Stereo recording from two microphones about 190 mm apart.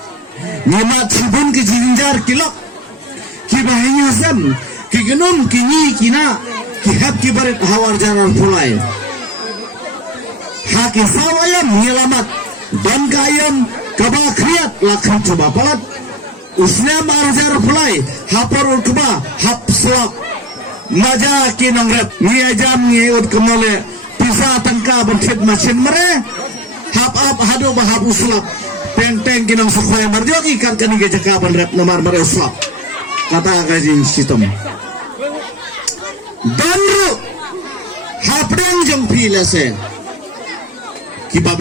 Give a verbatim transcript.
Nima cibun ke jinjar kilok ki bahaya zam ki genum ki ni kina ki hab ki baret hawar jalan pulai haki sawayam nyelamat dan kayam kaba kriat lakhan coba palat usna marjar pulai hapar urkba hap selak maja ki nongrep ni ajam ni ut kemole pisa tangka benfit machin mere hap hap hado bahap uslap teng-teng kinong sukhaya marjo ikan kani gejaka benrep nomor mere uslap kata gajin sitom danru hapdeng jong pilase ki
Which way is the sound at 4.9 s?
65° right (ahead or behind).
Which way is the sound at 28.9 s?
60° right (ahead or behind).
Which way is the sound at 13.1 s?
65° right (ahead or behind).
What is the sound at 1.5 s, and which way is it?
A man's voice, 60° right (ahead or behind).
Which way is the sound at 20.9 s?
55° right (ahead or behind).